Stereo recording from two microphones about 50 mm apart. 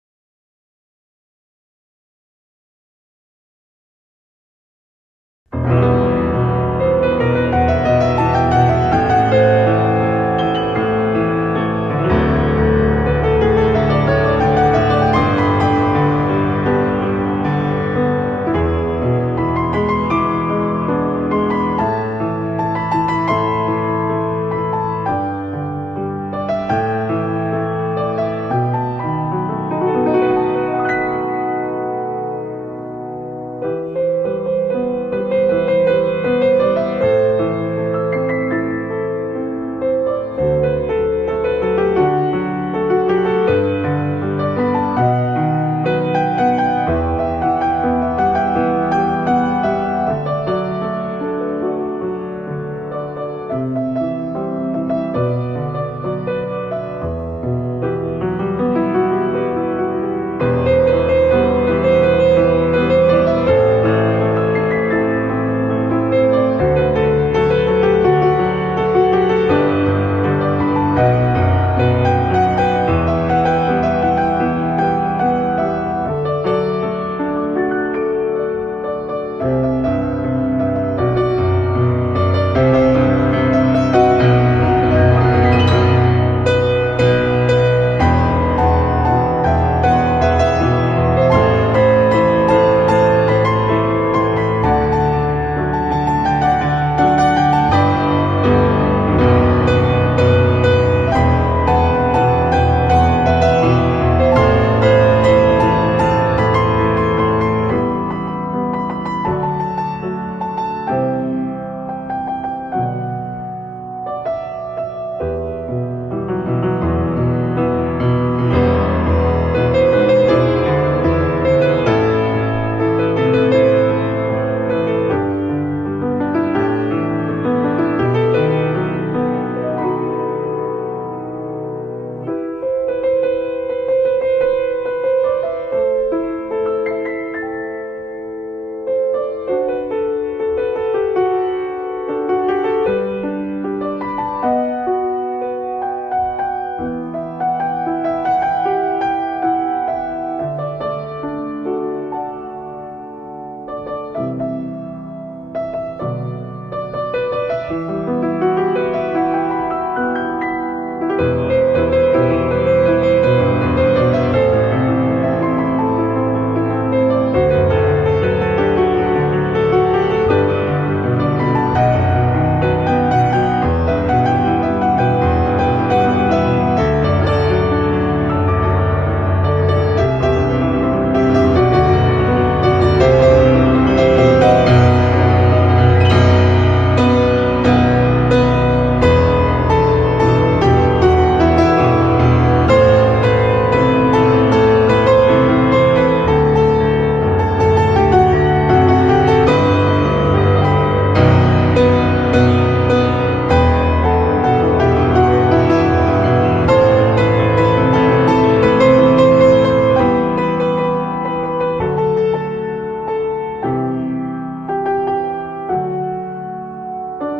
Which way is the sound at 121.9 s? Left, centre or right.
Centre.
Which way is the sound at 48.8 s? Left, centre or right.
Centre.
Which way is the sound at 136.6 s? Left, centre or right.
Centre.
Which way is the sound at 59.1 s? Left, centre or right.
Centre.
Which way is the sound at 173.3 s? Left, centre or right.
Left.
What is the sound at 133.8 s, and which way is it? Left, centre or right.
Music, centre.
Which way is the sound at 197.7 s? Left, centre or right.
Centre.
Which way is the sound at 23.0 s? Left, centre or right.
Centre.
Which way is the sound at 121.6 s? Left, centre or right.
Centre.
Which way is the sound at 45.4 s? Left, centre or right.
Centre.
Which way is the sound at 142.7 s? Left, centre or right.
Centre.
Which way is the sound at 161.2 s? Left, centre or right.
Centre.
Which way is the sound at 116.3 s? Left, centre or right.
Centre.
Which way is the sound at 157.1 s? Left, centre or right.
Centre.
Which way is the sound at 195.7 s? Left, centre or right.
Centre.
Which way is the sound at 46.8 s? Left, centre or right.
Centre.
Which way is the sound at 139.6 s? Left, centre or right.
Centre.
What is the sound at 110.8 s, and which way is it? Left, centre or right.
Music, centre.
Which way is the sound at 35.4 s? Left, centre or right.
Centre.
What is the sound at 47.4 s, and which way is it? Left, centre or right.
Music, centre.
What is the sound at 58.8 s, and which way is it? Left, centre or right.
Music, centre.